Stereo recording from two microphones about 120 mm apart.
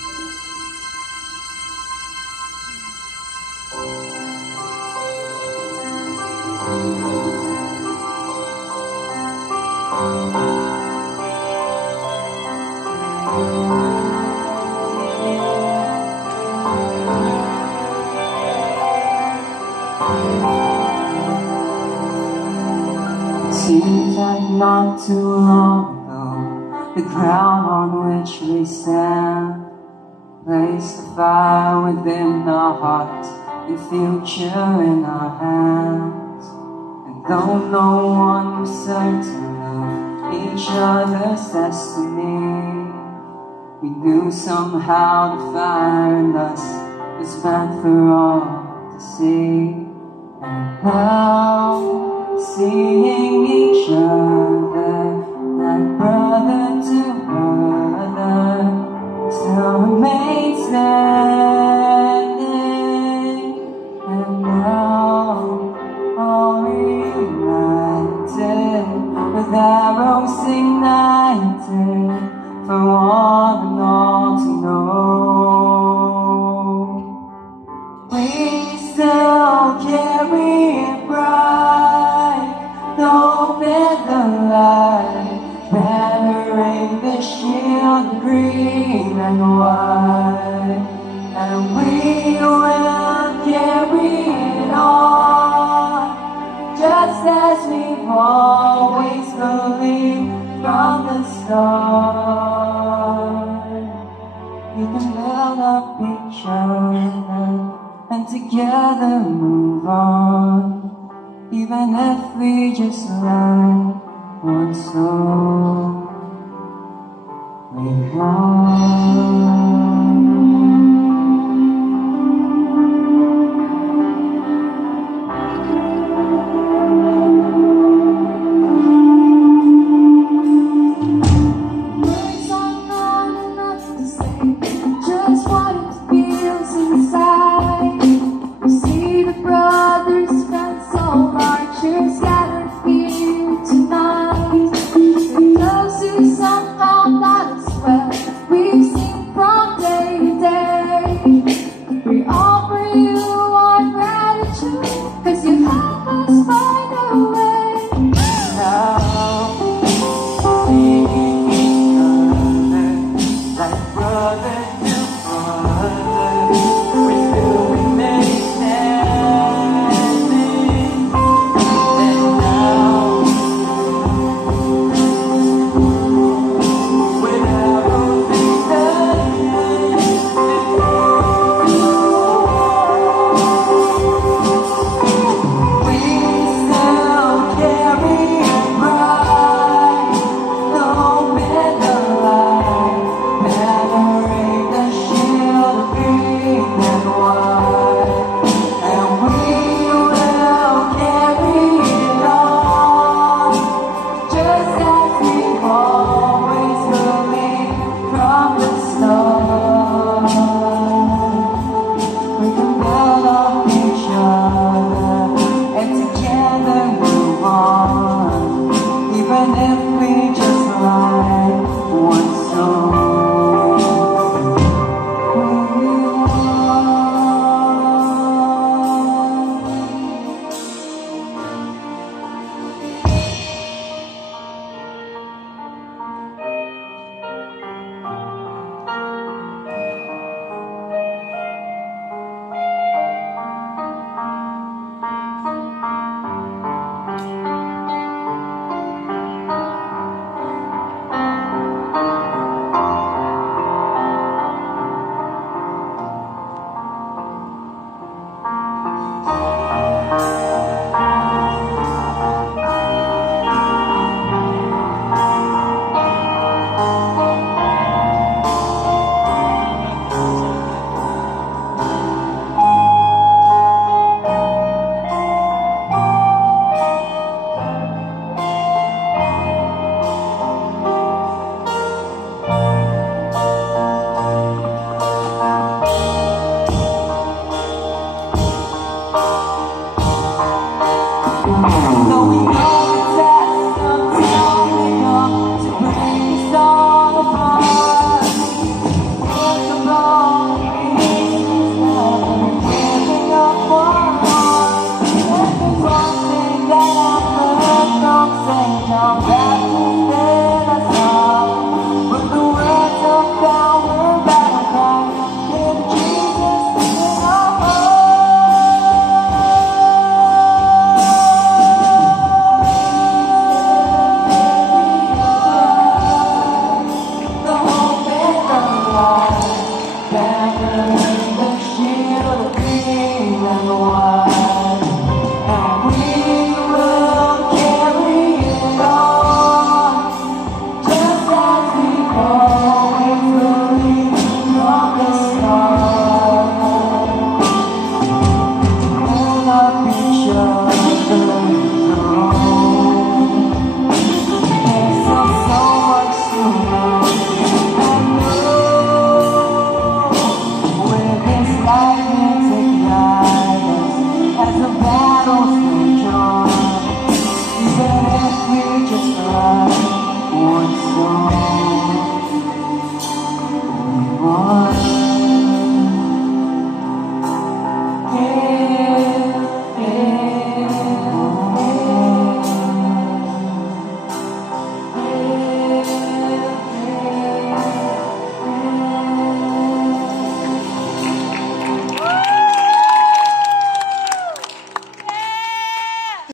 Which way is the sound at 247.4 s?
20° left (ahead or behind).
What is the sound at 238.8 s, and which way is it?
Music, 20° left (ahead or behind).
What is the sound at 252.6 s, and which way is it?
Music, 20° left (ahead or behind).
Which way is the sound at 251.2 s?
5° left (ahead or behind).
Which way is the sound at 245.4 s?
15° left (ahead or behind).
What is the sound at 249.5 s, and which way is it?
Music, 15° left (ahead or behind).